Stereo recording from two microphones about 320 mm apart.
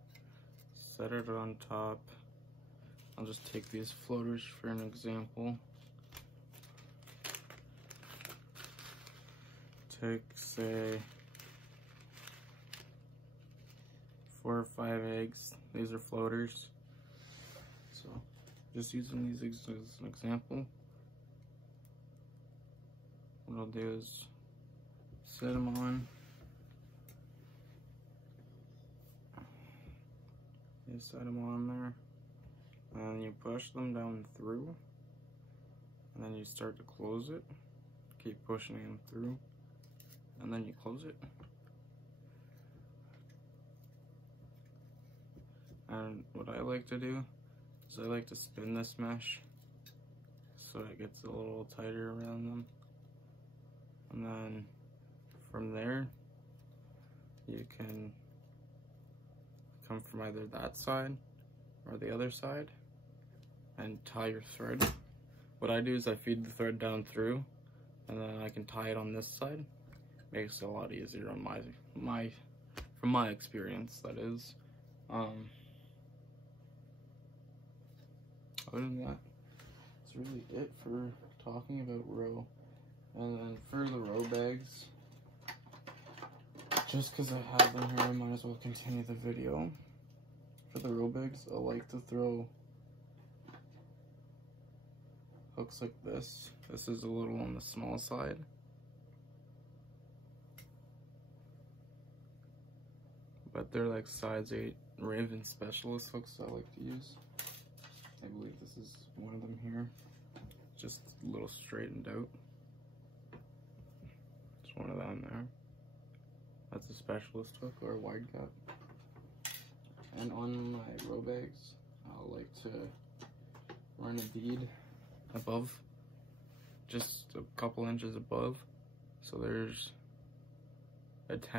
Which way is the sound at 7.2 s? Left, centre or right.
Centre.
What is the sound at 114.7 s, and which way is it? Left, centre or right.
Speech, centre.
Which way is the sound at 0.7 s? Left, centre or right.
Centre.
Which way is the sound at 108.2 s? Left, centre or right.
Centre.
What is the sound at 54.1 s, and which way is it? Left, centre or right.
Speech, centre.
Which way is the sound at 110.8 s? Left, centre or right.
Centre.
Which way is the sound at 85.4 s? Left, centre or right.
Centre.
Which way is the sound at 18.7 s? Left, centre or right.
Centre.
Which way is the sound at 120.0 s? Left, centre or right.
Centre.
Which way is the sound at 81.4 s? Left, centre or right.
Centre.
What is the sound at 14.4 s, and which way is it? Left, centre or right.
Speech, centre.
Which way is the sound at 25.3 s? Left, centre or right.
Centre.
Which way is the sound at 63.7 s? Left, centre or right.
Centre.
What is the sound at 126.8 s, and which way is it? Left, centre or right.
Speech, centre.